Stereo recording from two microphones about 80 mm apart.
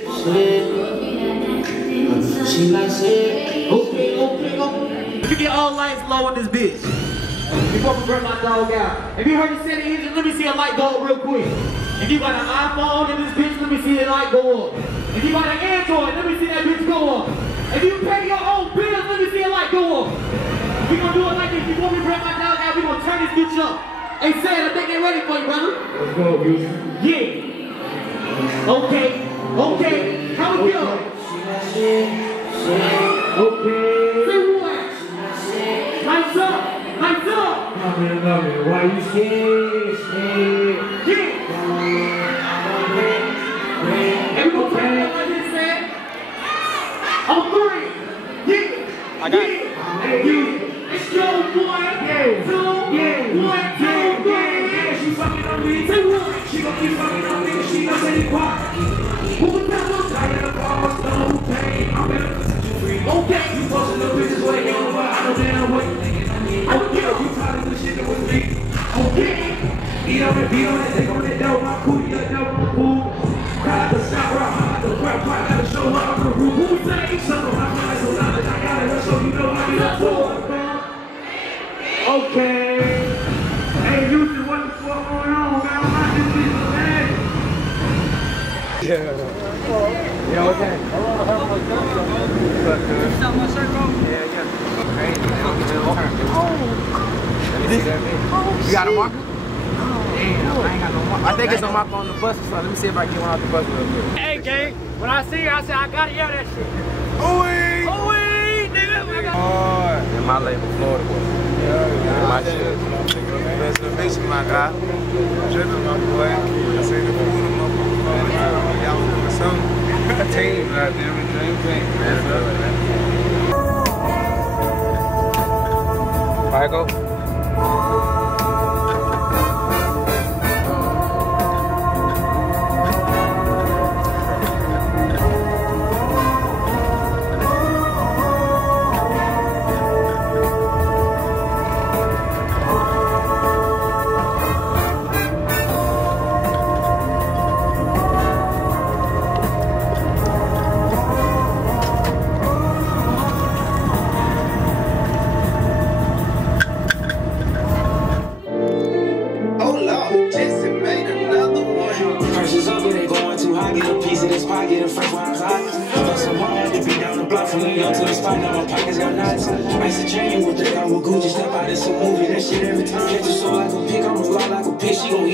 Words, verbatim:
She like said, okay, okay, okay. Let me get all lights low in this bitch. Before we burn my dog out. If you heard the city engine, let me see a light go up real quick. If you got an iPhone in this bitch, let me see the light go up. If you got an Android, let me see that bitch go up. If you pay your own bills, let me see a light go up. We gonna do it like this. Before we burn my dog out, we gonna turn this bitch up. Hey, Sam, I think they're ready for you, brother. Let's go, dude. Yeah. Okay. Okay. How we go? Okay. Say what? Lights up. Lights up. Come here, love it. Why you scared? Scared. Yeah. And we gonna turn it up like this, man. On three. Yeah. I got it. Hey, you. It's your one. Yeah. Two. Yeah. One, two, three. Yeah. She fucking on me. Say what? She gon' keep fucking on me. She gon' say it quiet. Who the hell is tired of balls? No pain. I'm better than set you free. Okay. You posting the bitches where you don't know I know damn way. Oh yeah. You tired of the shit that was me. Okay. Eat on it, beat on it, take on it, dope, my cool, yeah, dope, my cool. Cry at the shop, rock, hot, the crap, I gotta show her on the roof. Who we say? Some of my friends so loud that I got it, so you know I be the floor. Okay. Hey, Houston, what the fuck going on, man? I'm not just this man. Yeah. Yeah, okay. You stop my shirt, bro? Yeah, yeah. Crazy, man. I'll get you a turn. Oh. Let me see that bitch. You got a marker? Damn, I ain't got no marker. I think it's a marker on the bus or something. Let me see if I can get one off the bus real quick. Hey, gang. When I see her, I say, I gotta yell that shit. Ooh-wee! Ooh-wee, nigga! Oh, in my label, Florida boy. Yeah, my shit. Best of the mission, my guy. Drippin', my boy. I say the food in my boy. Y'all was doing something. Team out there with Dream Team. Alright, go. Gucci, step out, it's a movie, that shit every time. Catch a soul like a pig, I'm a lot like a pig, she gon' eat.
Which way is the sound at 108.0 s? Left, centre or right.
Left.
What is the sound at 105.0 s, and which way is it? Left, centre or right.
Speech, centre.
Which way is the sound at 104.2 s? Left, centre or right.
Centre.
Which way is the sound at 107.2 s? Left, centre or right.
Centre.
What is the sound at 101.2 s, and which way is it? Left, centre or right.
Speech, centre.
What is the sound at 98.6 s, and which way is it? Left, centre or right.
Speech, centre.